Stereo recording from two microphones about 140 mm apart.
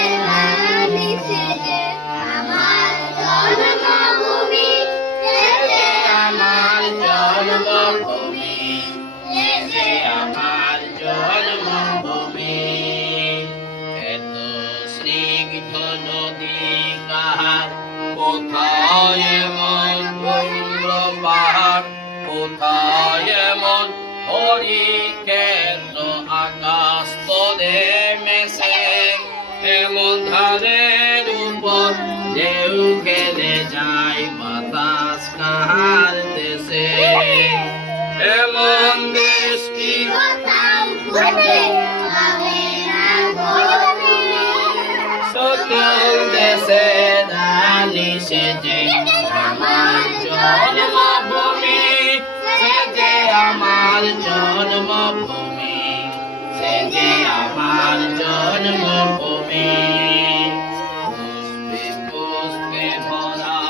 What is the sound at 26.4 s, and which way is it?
Music, 45° right (ahead or behind).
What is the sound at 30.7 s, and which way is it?
Singing, 85° right.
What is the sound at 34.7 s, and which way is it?
Music, 10° right (ahead or behind).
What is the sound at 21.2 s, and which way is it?
Music, 20° right (ahead or behind).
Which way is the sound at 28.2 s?
45° right (ahead or behind).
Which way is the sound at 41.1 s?
25° right (ahead or behind).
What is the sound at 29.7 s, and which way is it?
Music, 90° right.